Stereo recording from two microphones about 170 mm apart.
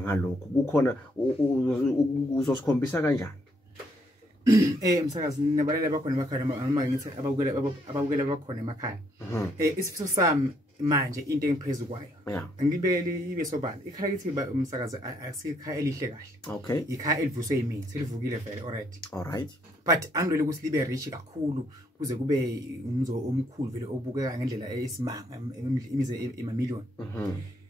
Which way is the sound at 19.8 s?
20° right (ahead or behind).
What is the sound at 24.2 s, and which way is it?
Speech, 20° right (ahead or behind).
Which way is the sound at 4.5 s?
20° right (ahead or behind).